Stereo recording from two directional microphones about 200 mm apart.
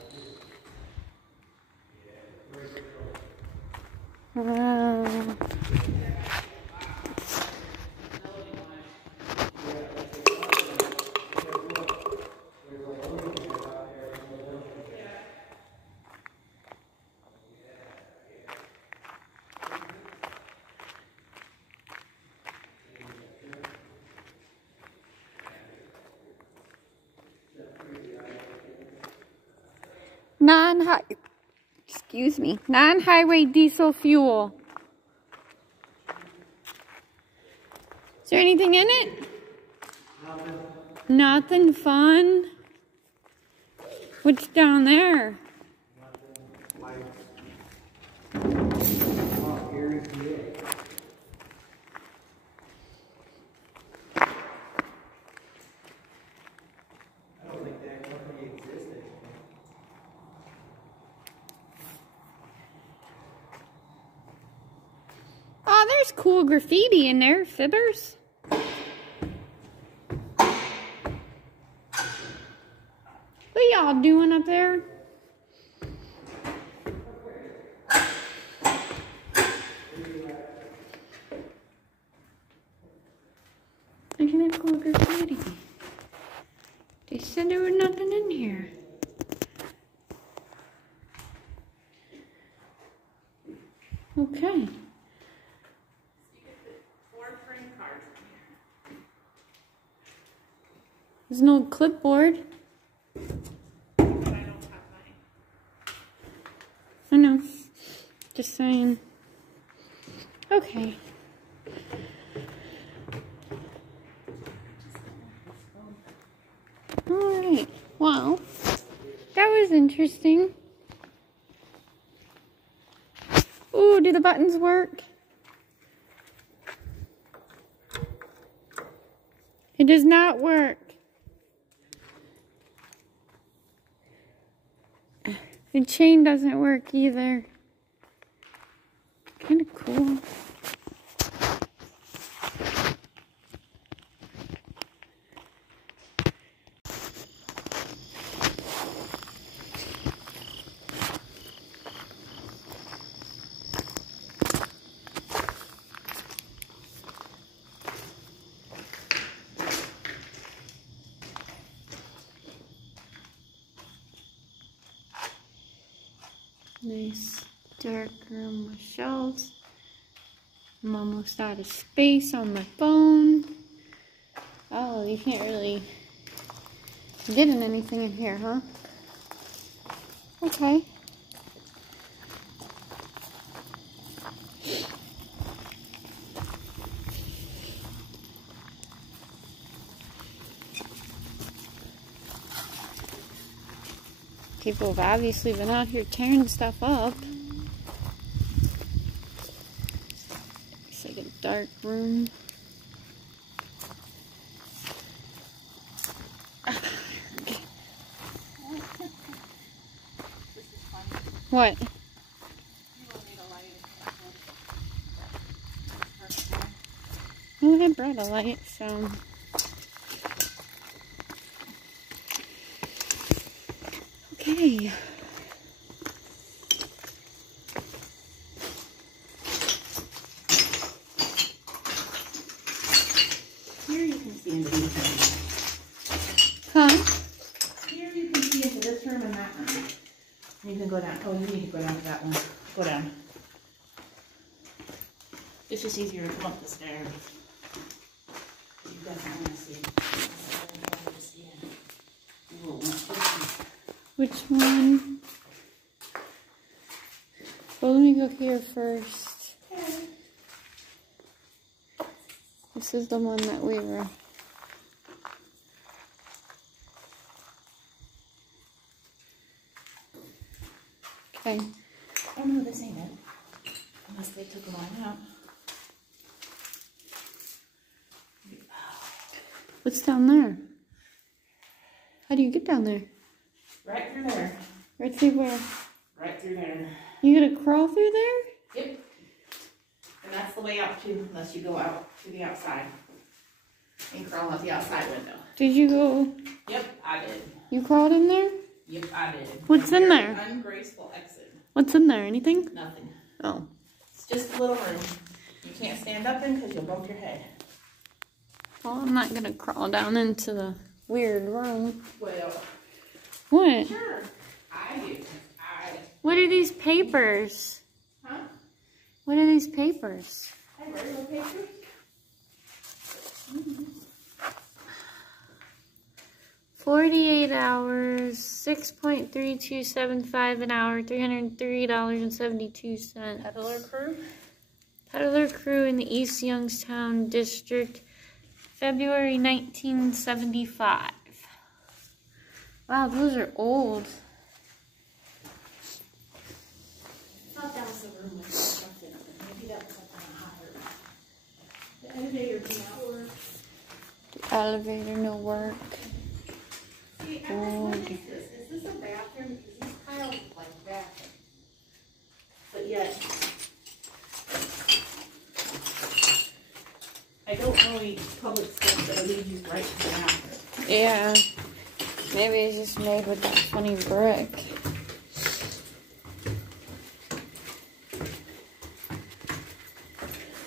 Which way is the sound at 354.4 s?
10° right (ahead or behind).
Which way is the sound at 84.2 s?
5° right (ahead or behind).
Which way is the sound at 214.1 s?
5° right (ahead or behind).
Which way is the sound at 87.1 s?
5° right (ahead or behind).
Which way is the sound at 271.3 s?
25° right (ahead or behind).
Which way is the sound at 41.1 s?
30° right (ahead or behind).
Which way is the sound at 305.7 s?
20° left (ahead or behind).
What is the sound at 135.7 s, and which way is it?
A child's voice, centre (ahead or behind).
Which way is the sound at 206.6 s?
30° right (ahead or behind).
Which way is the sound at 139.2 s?
5° right (ahead or behind).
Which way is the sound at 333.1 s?
5° left (ahead or behind).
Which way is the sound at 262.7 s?
20° right (ahead or behind).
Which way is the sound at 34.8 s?
20° left (ahead or behind).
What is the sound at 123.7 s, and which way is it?
A child's voice, 5° right (ahead or behind).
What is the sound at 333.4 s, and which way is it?
Speech, 15° right (ahead or behind).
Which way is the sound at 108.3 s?
35° right (ahead or behind).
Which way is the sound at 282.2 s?
25° right (ahead or behind).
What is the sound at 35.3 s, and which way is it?
Walk, 15° left (ahead or behind).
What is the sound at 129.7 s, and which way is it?
A woman's voice, 35° right (ahead or behind).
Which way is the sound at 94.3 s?
30° right (ahead or behind).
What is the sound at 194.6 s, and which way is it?
Speech, 35° right (ahead or behind).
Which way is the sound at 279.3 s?
20° right (ahead or behind).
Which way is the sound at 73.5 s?
35° right (ahead or behind).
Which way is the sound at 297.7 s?
20° right (ahead or behind).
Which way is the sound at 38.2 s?
40° right (ahead or behind).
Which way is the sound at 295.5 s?
30° right (ahead or behind).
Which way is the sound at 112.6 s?
30° right (ahead or behind).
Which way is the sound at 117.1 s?
20° right (ahead or behind).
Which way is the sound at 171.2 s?
30° right (ahead or behind).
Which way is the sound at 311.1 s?
10° right (ahead or behind).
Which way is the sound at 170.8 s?
15° right (ahead or behind).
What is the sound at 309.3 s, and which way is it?
Speech, 5° right (ahead or behind).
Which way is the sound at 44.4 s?
35° right (ahead or behind).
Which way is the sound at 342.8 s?
15° right (ahead or behind).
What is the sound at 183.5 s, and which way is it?
Walk, centre (ahead or behind).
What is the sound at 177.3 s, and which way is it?
Speech, 15° right (ahead or behind).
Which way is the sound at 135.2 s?
20° right (ahead or behind).